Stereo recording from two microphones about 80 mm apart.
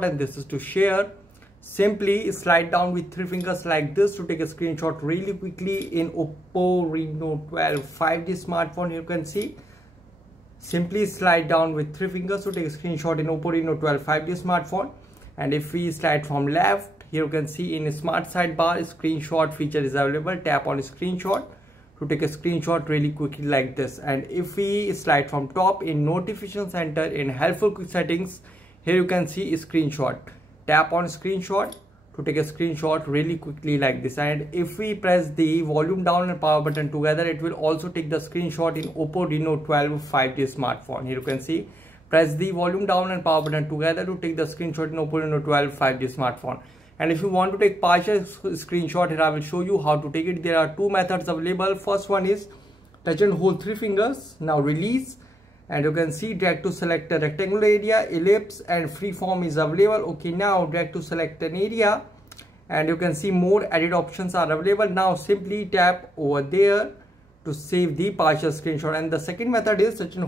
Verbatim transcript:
and this is to share. Simply slide down with three fingers like this to take a screenshot really quickly in Oppo Reno twelve five G smartphone. You can see simply slide down with three fingers to take a screenshot in Oppo Reno twelve five G smartphone. And if we slide from left, here you can see in a smart sidebar screenshot feature is available. Tap on screenshot to take a screenshot really quickly like this. And if we slide from top in notification center in helpful quick settings, here you can see a screenshot. Tap on screenshot to take a screenshot really quickly like this. And if we press the volume down and power button together, it will also take the screenshot in Oppo Reno twelve five G smartphone. Here you can see press the volume down and power button together to take the screenshot in Oppo Reno twelve five G smartphone. And if you want to take partial screenshot, here I will show you how to take it. There are two methods available. First one is touch and hold three fingers. Now release. And you can see drag to select a rectangular area, ellipse and freeform is available. Okay, now drag to select an area and you can see more edit options are available. Now simply tap over there to save the partial screenshot. And the second method is touch and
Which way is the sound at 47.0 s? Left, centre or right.
Centre.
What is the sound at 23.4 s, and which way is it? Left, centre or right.
Speech, left.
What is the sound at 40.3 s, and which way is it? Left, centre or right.
Speech, left.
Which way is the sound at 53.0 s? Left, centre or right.
Left.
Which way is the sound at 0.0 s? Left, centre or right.
Left.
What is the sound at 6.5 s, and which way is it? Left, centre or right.
Speech, left.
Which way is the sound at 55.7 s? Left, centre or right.
Left.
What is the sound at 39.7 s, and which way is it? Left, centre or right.
A man's voice, left.